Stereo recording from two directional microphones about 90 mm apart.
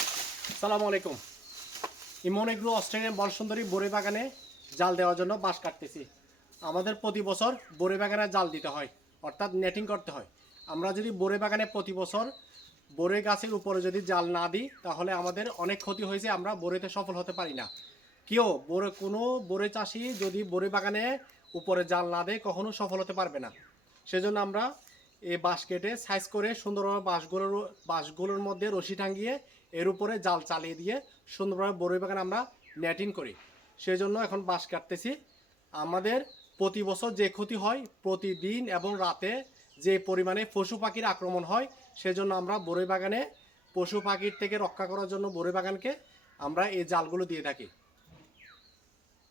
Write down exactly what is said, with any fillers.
আসসালামু আলাইকুম। ইমন agro Australian বনসুন্দরী বড়ি বাগানে জাল দেওয়ার জন্য বাঁশ কাটতেছি। আমাদের প্রতি বছর বড়ি বাগানে জাল দিতে হয়, অর্থাৎ নেটিং করতে হয়। আমরা যদি বড়ি বাগানে প্রতি বছর বড়ি গাছের উপরে যদি জাল না দিই তাহলে আমাদের অনেক ক্ষতি হয়েছে, আমরা বড়িতে সফল হতে পারি না। কেউ বড়ি কোনো বড়ি চাষি যদি বড়ি বাগানে উপরে জাল না দেয় কখনো সফল হতে পারবে না। সেজন্য আমরা এই বাঁশ কেটে সাইজ করে সুন্দরভাবে বাঁশগুলোর বাঁশগুলোর মধ্যে রশি টাঙ্গিয়ে এর উপরে জাল চালিয়ে দিয়ে সুন্দরভাবে বড়ি বাগানে আমরা নেটিং করি। সেই জন্য এখন বাঁশ কাটতেছি। আমাদের প্রতি বছর যে ক্ষতি হয়, প্রতিদিন এবং রাতে যে পরিমাণে পশু পাখির আক্রমণ হয়, সেজন্য আমরা বড়ি বাগানে পশু পাখির থেকে রক্ষা করার জন্য বড়ি বাগানকে আমরা এই জালগুলো দিয়ে থাকি।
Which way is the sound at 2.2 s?
15° left (ahead or behind).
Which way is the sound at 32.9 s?
15° left (ahead or behind).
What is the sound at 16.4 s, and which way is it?
Speech, 20° left (ahead or behind).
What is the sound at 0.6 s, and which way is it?
Speech, 15° left (ahead or behind).